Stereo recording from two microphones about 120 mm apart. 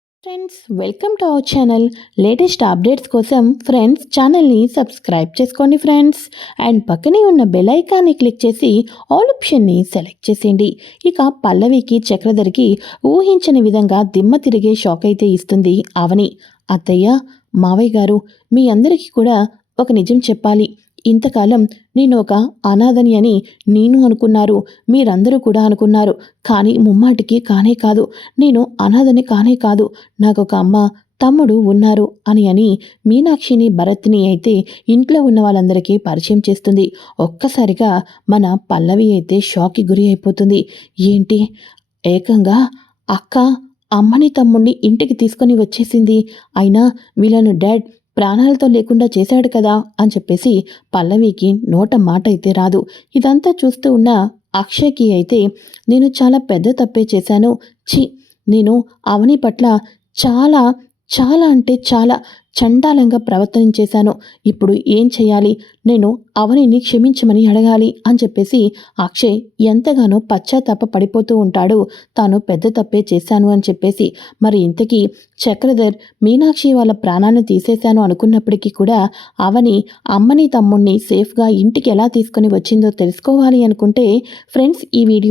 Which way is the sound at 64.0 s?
35° left (ahead or behind).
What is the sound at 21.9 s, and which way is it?
Speech, 45° left (ahead or behind).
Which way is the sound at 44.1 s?
40° left (ahead or behind).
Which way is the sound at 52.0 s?
40° left (ahead or behind).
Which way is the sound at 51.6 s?
30° left (ahead or behind).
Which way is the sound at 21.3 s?
55° left (ahead or behind).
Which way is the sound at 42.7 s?
45° left (ahead or behind).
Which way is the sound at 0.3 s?
45° left (ahead or behind).